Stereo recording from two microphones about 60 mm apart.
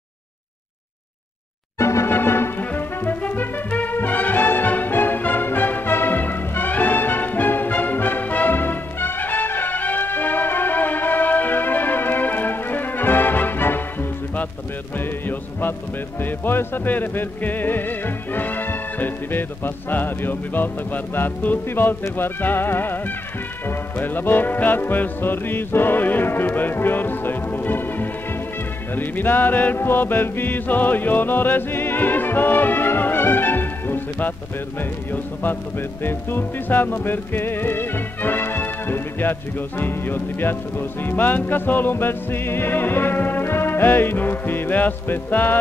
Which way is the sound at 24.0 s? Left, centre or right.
Left.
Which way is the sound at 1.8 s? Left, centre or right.
Left.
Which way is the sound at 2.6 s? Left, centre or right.
Left.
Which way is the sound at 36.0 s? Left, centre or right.
Left.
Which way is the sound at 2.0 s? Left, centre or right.
Left.